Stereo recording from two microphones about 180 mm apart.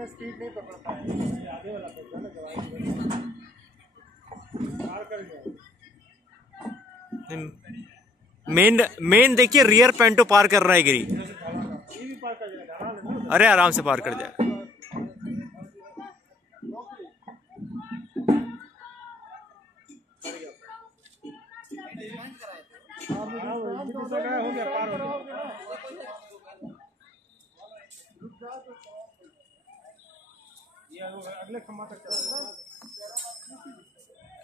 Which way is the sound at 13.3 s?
5° right (ahead or behind).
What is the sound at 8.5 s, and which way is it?
Speech, 10° right (ahead or behind).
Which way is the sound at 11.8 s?
60° right (ahead or behind).